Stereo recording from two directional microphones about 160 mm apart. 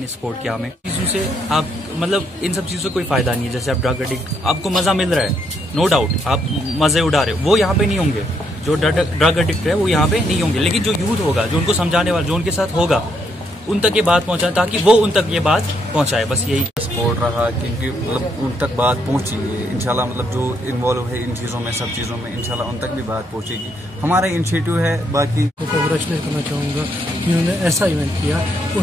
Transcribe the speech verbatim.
Support किया हमें। चीजों से आप मतलब इन सब चीजों से कोई फायदा नहीं है। जैसे आप ड्रग एडिक्ट, आपको मजा मिल रहा है, नो डाउट आप मजे उड़ा रहे हो, वो यहाँ पे नहीं होंगे। जो ड्रग एडिक्ट है वो यहाँ पे नहीं होंगे, लेकिन जो यूथ होगा, जो उनको समझाने वाला, जो उनके साथ होगा, उन तक ये बात पहुंचाए ताकि वो उन तक ये बात पहुंचाए। बस यही सपोर्ट रहा, क्योंकि मतलब उन तक बात पहुंची इंशाल्लाह। मतलब जो इन्वॉल्व है इन चीज़ों में, सब चीज़ों में, इंशाल्लाह उन तक भी बात पहुंचेगी। हमारा इनिशिएटिव है। बाकी को कांग्रेचुलेट करना चाहूँगा, इन्होंने ऐसा इवेंट किया।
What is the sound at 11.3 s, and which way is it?
Speech, 5° right (ahead or behind).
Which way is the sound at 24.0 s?
15° right (ahead or behind).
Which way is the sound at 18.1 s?
10° right (ahead or behind).